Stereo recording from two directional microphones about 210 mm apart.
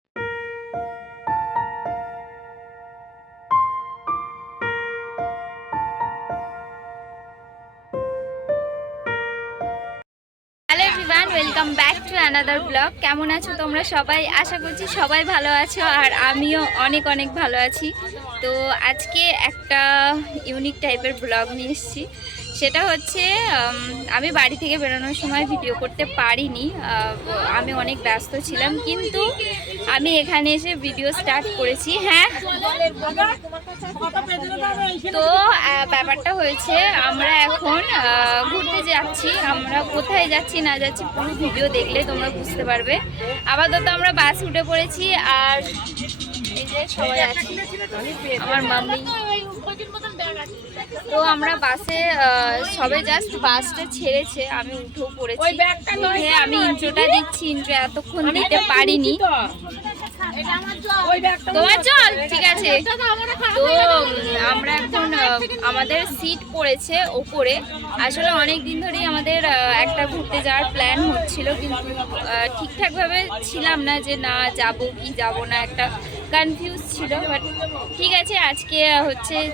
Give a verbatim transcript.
Welcome back to another blog. কেমন আছো তোমরা সবাই? আশা করছি সবাই ভালো আছো, আর আমিও অনেক অনেক ভালো আছি। তো আজকে একটা ইউনিক টাইপের ব্লগ নিয়ে এসেছি। সেটা হচ্ছে আমি বাড়ি থেকে বেরোনোর সময় ভিডিও করতে পারিনি, আমি অনেক ব্যস্ত ছিলাম, কিন্তু আমি এখানে এসে ভিডিও স্টার্ট করেছি। হ্যাঁ, তো ব্যাপারটা হয়েছে আমরা এখন ঘুরতে যাচ্ছি। আমরা কোথায় যাচ্ছি না যাচ্ছি পুরো ভিডিও দেখলে তোমরা বুঝতে পারবে। আপাতত আমরা বাস উঠে পড়েছি, আর এই যে সবাই আছে, আমার মাম্মি। তো আমরা বাসে সবে জাস্ট বাসটা ছেড়েছে, আমি উঠেও পড়েছি। আমি ইন্ট্রোটা দিচ্ছি, ইন্ট্রো এতক্ষণ দিতে পারিনি। তোমার চল, ঠিক আছে। তো আমরা এখন আমাদের সিট পড়েছে ওপরে। আসলে অনেক দিন ধরেই আমাদের একটা ঘুরতে যাওয়ার প্ল্যান হচ্ছিল, কিন্তু ঠিকঠাকভাবে ছিলাম না যে না যাব কি যাব না, একটা কনফিউজ ছিল। বাট ঠিক আছে, আজকে হচ্ছে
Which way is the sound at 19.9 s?
Centre (ahead or behind).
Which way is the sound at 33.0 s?
20° left (ahead or behind).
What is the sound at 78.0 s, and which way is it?
Speech, 5° right (ahead or behind).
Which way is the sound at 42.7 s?
Centre (ahead or behind).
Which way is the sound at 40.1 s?
5° right (ahead or behind).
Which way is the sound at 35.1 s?
5° right (ahead or behind).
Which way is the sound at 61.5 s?
Centre (ahead or behind).